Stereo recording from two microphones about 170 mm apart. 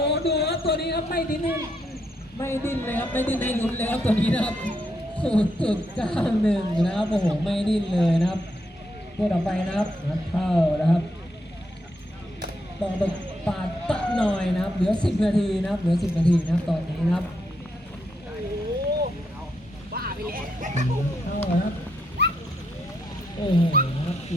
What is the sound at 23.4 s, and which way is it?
Wild animals, 25° left (ahead or behind).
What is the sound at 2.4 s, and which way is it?
A man's voice, 15° left (ahead or behind).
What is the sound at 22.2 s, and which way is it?
Wild animals, 90° right.